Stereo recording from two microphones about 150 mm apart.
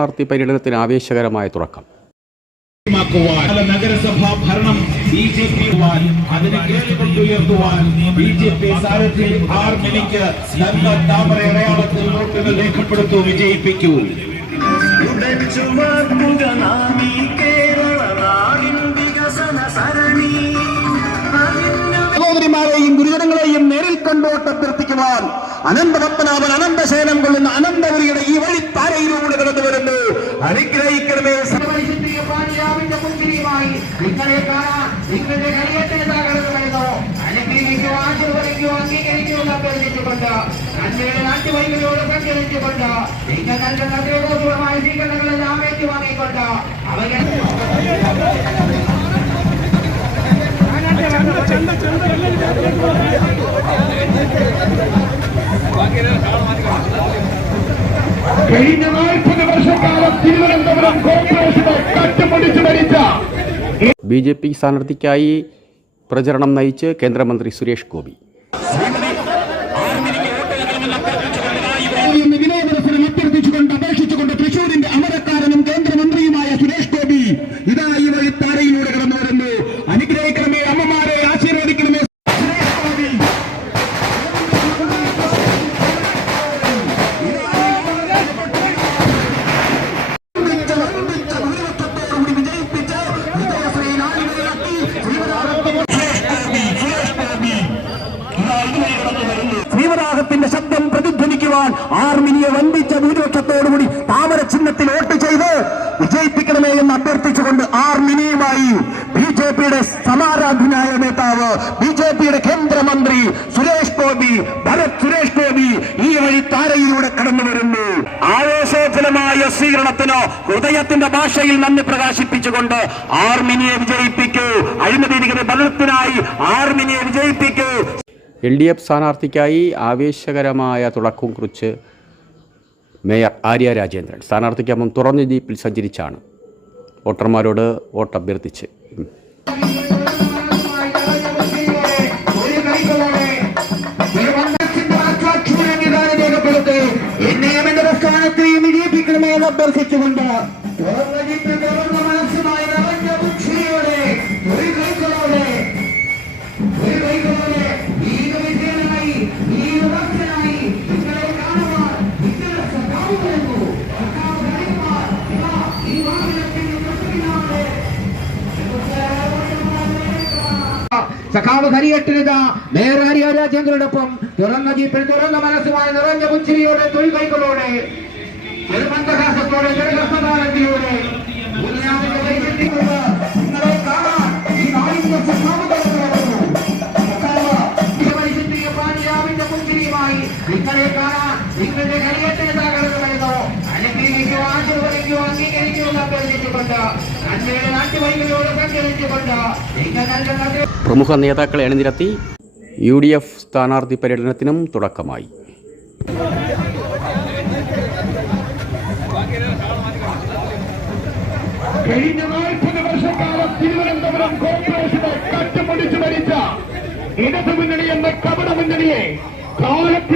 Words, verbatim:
സ്ഥാനാർത്ഥി പര്യടനത്തിന് ആവേശകരമായ തുടക്കം. നഗരസഭാ ഭരണം ബി ജെ പി അതിനെ കേട്ടുകൊണ്ടുയർത്തുവാൻ ബി ജെ പി സാരഥി ആർ മിനിക്ക് നല്ല താമര അടയാളത്തിൽ വോട്ടുകൾ രേഖപ്പെടുത്തു, വിജയിപ്പിക്കൂ. സഹോദരിമാരെയും ഗുരുജനങ്ങളെയും നേരിൽ കണ്ടോട്ടഭ്യർത്ഥിക്കുവാൻ അനന്തപത്മനാഭൻ അനന്തശയനം കൊള്ളുന്ന അനന്തപുരിയുടെ ഈ വഴി താരയിലൂടെ കടന്നു വരുന്നു. അനുഗ്രഹിക്കണമേ. നിങ്ങളെ കാണാൻ നിങ്ങളുടെ കരിയത്തെ തകർന്നു വരുന്നു. അനുഗ്രഹിക്കൂ, ആശീർവദിക്കൂ, അംഗീകരിക്കുമെന്ന് അഭ്യർത്ഥിച്ചുകൊണ്ട് നന്മയുടെ നാട്ടുവഴികളിലൂടെ സഞ്ചരിച്ചുകൊണ്ട് നിങ്ങൾ നൽകുന്ന ദൈവപൂർവമായ സ്വീകരണങ്ങളെല്ലാം ഏറ്റുവാങ്ങിക്കൊണ്ട് അവരെ കഴിഞ്ഞ നാൽപ്പത് വർഷക്കാലം തിരുവനന്തപുരം കോർപ്പറേഷനെ കട്ടുപിടിച്ചു ഭരിച്ച ബി ജെ പി സ്ഥാനാർത്ഥിക്കായി പ്രചരണം നയിച്ച് കേന്ദ്രമന്ത്രി സുരേഷ് ഗോപി. അഭ്യർത്ഥിച്ചുകൊണ്ട് അപേക്ഷിച്ചുകൊണ്ട് തൃശൂരിന്റെ അമരക്കാരനും കേന്ദ്രമന്ത്രിയുമായ സുരേഷ് ഗോപി ഇതാ ഈ വഴി താരയിലൂടെ കടന്നു വരുന്നു. അനുഗ്രഹിക്കണമേ, അമ്മമാരെ ആശീർവദിക്കണമേ. ശ്രീവരാഹത്തിന്റെ ശബ്ദം പ്രതിധ്വനിക്കുവാൻ ആർമിനിയെ വൻപിച്ച ഭൂരിപക്ഷത്തോടുകൂടി താമര ചിഹ്നത്തിൽ വോട്ട് ചെയ്ത് വിജയിപ്പിക്കണമേ എന്ന് അഭ്യർത്ഥിച്ചുകൊണ്ട് ആർമിനിയുമായി ബി ജെ പിയുടെ സമാരാധനായ നേതാവ് ബി ജെ പിയുടെ കേന്ദ്രമന്ത്രി സുരേഷ് ഗോപി ഭരത് സുരേഷ് ഗോപി ഈ വഴി താരയിലൂടെ കടന്നു വരുന്നു. ആവേശോജ്വലമായ സ്വീകരണത്തിനോ ഹൃദയത്തിന്റെ ഭാഷയിൽ നന്ദി പ്രകാശിപ്പിച്ചുകൊണ്ട് ആർമിനിയെ വിജയിപ്പിക്കൂ. അഴിമതിയുടെ ഭരണത്തിനായി ആർമിനിയെ വിജയിപ്പിക്കൂ. എൽ ഡി എഫ് സ്ഥാനാർത്ഥിക്കായി ആവേശകരമായ തുടക്കം കുറിച്ച് മേയർ ആര്യ രാജേന്ദ്രൻ സ്ഥാനാർത്ഥിക്കൊപ്പം തുറന്ന ജീപ്പിൽ സഞ്ചരിച്ചാണ് വോട്ടർമാരോട് വോട്ടഭ്യർത്ഥിച്ച്. അഭ്യർത്ഥിച്ചുകൊണ്ട് സഖാവ് കരിയട്ടിനിത മേയർ ആര്യ രാജേന്ദ്രനോടൊപ്പം തുറന്ന ജീപ്പിൽ തുറന്ന മനസ്സുമായി നിറഞ്ഞ പുഞ്ചിരിയോടെ തൊഴിൽക്കൈകളോടെ ചെറുമന്ദഹാസത്തോടെ ചെറുഹസ്തദാനത്തിലൂടെ നിങ്ങളെ കാണാൻ ഈ നാടിന്റെ സഖാവ് പാണ്ഡ്യാവിന്റെ പുഞ്ചിരിയുമായി നിങ്ങളെ കാണാൻ നിങ്ങളുടെ കരിയട്ടിന് തകർന്നു വരുന്നു. അനുഗ്രഹിക്കൂ, ആശീർവദിക്കൂ, അംഗീകരിക്കുമെന്ന് അഭ്യർത്ഥിച്ചുകൊണ്ട് നന്മയുടെ നാട്ടുവഴികളിലൂടെ സഞ്ചരിച്ചുകൊണ്ട് നിങ്ങൾ നൽകുന്ന പ്രമുഖ നേതാക്കളെ അണിനിരത്തി യു ഡി എഫ് സ്ഥാനാർത്ഥി പര്യടനത്തിനും തുടക്കമായി. കഴിഞ്ഞ നാൽപ്പത് വർഷക്കാലം തിരുവനന്തപുരം കോർപ്പറേഷനെ കട്ടുപിടിച്ചു ഭരിച്ച ഇടതു മുന്നണി എന്ന കപട മുന്നണിയെ കാലത്തിൽ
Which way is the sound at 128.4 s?
Centre (ahead or behind).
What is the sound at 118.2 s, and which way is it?
A man's voice, 15° right (ahead or behind).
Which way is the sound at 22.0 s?
35° left (ahead or behind).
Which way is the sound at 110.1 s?
10° left (ahead or behind).